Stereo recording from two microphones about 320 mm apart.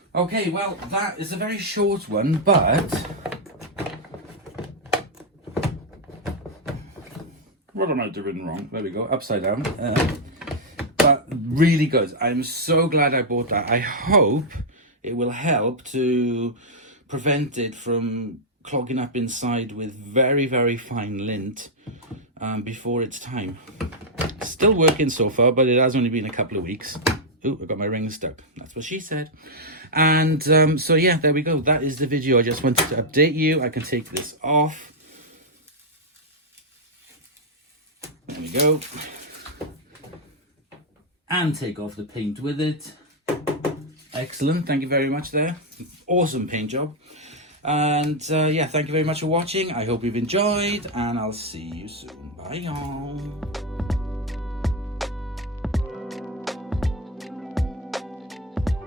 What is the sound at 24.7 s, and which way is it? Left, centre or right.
Speech, right.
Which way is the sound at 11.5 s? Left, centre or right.
Right.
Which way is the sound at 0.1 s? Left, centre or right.
Right.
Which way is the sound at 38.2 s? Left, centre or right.
Right.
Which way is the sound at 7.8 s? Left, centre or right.
Right.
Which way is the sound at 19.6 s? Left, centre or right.
Right.